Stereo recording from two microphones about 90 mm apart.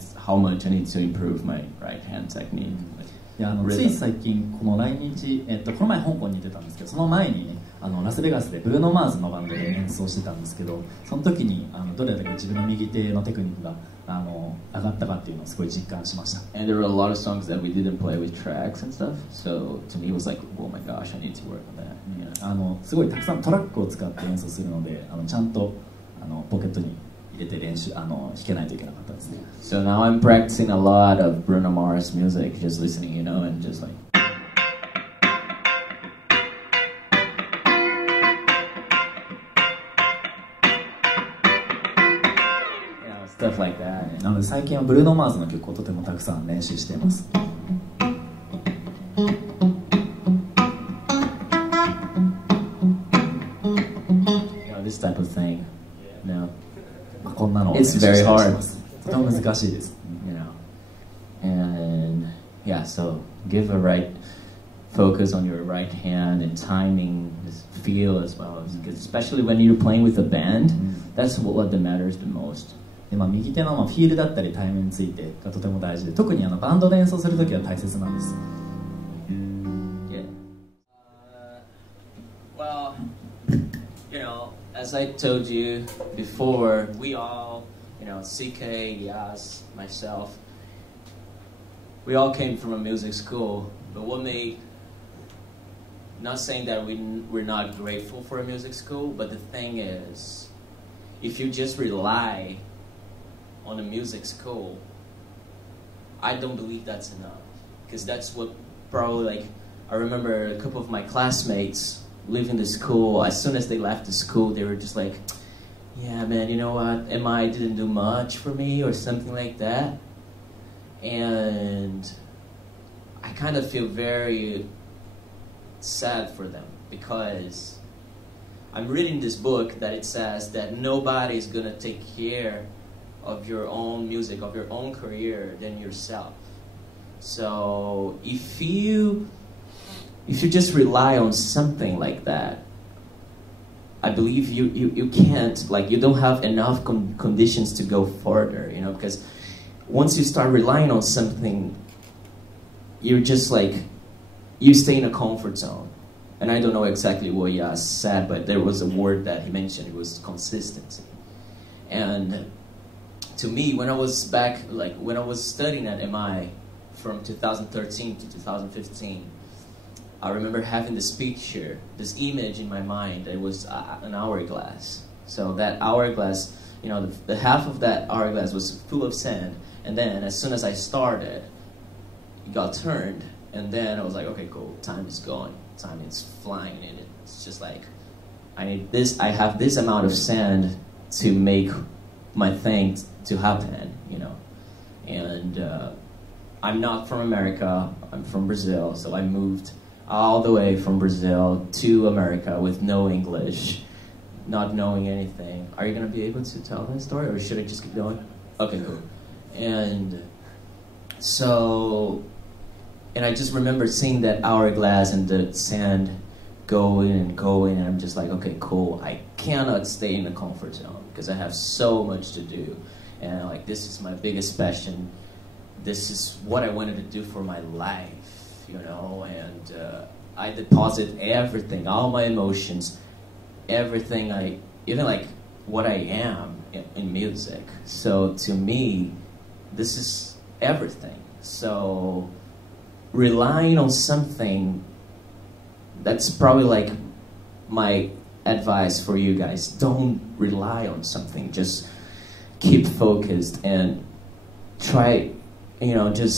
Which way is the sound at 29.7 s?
40° right (ahead or behind).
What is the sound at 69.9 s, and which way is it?
Speech, 40° right (ahead or behind).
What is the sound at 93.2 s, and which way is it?
A man's voice, 40° right (ahead or behind).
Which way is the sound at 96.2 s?
40° right (ahead or behind).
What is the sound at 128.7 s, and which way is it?
Speech, 40° right (ahead or behind).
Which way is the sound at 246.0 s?
40° right (ahead or behind).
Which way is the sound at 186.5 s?
40° right (ahead or behind).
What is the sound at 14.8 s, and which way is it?
Speech, 40° right (ahead or behind).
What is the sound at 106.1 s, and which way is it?
A man's voice, 40° right (ahead or behind).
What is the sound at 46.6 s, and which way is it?
Speech, 40° right (ahead or behind).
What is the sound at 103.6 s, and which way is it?
A man's voice, 40° right (ahead or behind).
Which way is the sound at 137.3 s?
40° right (ahead or behind).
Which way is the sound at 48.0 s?
40° right (ahead or behind).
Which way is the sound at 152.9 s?
40° right (ahead or behind).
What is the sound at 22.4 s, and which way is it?
Speech, 40° right (ahead or behind).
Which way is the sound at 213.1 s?
40° right (ahead or behind).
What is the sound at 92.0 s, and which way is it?
Speech, 40° right (ahead or behind).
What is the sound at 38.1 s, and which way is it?
Music, 40° right (ahead or behind).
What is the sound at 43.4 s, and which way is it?
Speech, 40° right (ahead or behind).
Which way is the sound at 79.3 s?
40° right (ahead or behind).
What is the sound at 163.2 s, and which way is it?
Speech, 40° right (ahead or behind).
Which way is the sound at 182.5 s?
40° right (ahead or behind).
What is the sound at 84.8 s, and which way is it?
Speech, 40° right (ahead or behind).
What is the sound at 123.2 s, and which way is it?
Speech, 40° right (ahead or behind).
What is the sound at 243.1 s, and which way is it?
Speech, 40° right (ahead or behind).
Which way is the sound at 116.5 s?
40° right (ahead or behind).